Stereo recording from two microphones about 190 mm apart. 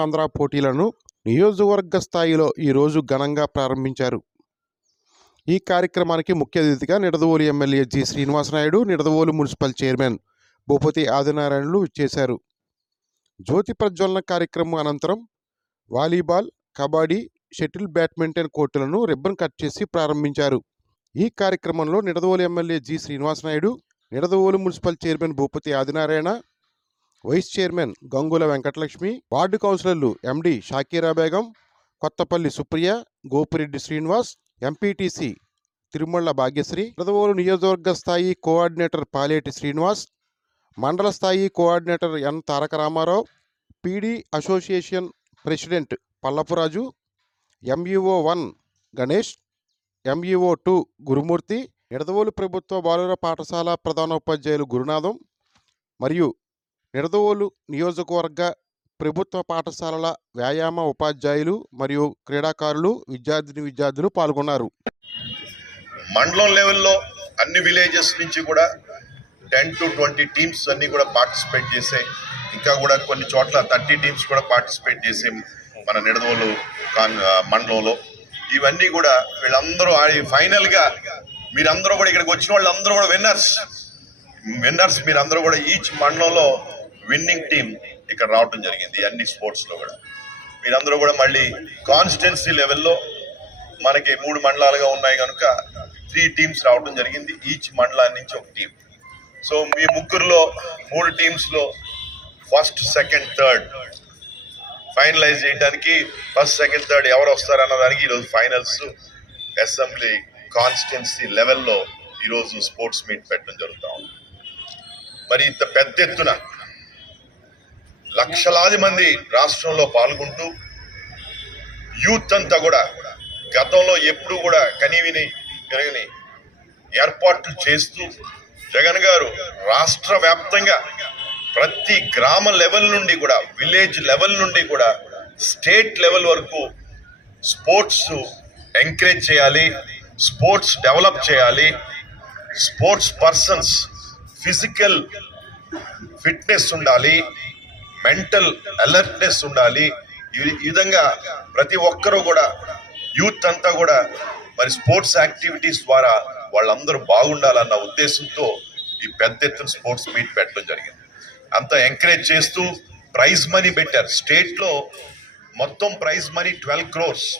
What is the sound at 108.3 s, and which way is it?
A man's voice, 20° right (ahead or behind).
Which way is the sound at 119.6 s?
20° right (ahead or behind).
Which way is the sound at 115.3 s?
20° right (ahead or behind).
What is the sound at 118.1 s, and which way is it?
A man's voice, 20° right (ahead or behind).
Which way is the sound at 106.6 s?
Centre (ahead or behind).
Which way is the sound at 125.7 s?
15° right (ahead or behind).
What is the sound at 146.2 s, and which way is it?
A man's voice, 20° right (ahead or behind).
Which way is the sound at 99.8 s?
15° right (ahead or behind).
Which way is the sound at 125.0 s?
Centre (ahead or behind).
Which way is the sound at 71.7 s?
15° right (ahead or behind).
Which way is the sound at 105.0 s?
15° right (ahead or behind).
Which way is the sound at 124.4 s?
20° right (ahead or behind).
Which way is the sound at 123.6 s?
Centre (ahead or behind).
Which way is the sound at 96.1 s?
15° right (ahead or behind).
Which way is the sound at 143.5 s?
20° right (ahead or behind).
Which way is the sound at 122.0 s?
20° right (ahead or behind).